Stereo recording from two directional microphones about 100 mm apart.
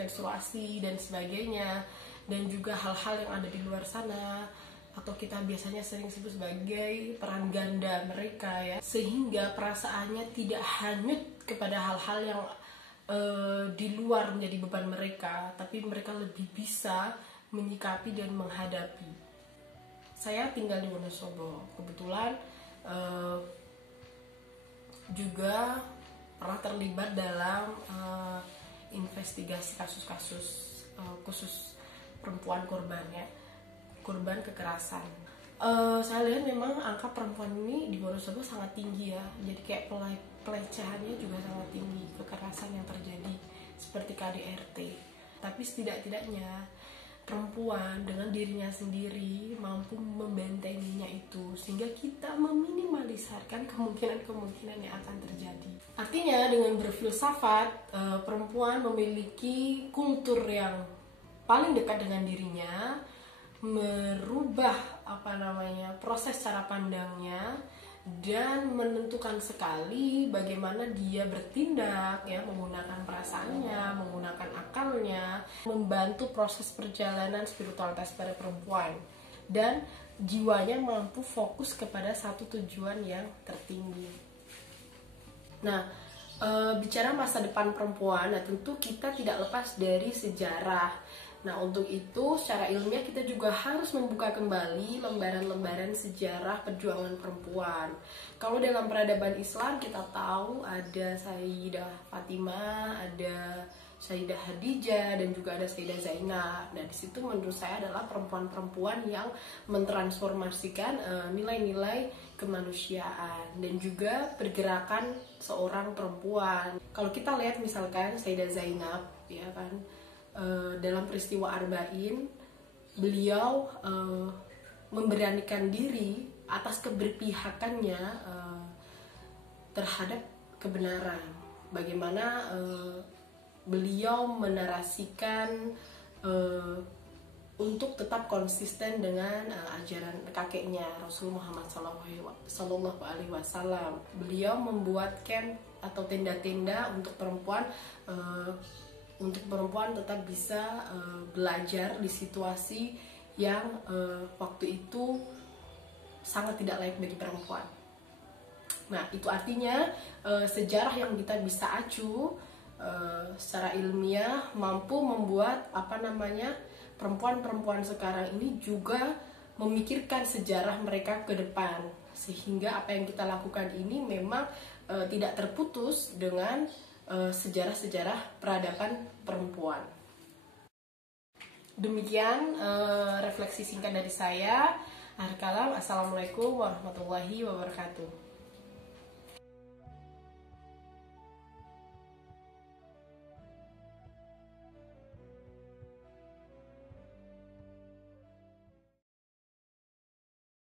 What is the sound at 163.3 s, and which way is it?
A woman's voice, 15° right (ahead or behind).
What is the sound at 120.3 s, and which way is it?
A woman's voice, 15° right (ahead or behind).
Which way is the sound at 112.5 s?
15° right (ahead or behind).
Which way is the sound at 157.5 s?
Centre (ahead or behind).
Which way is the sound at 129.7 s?
15° right (ahead or behind).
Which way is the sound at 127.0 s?
15° right (ahead or behind).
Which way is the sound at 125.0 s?
15° right (ahead or behind).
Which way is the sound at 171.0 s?
15° right (ahead or behind).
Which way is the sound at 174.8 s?
15° right (ahead or behind).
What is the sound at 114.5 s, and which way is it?
A woman's voice, 20° right (ahead or behind).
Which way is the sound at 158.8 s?
15° right (ahead or behind).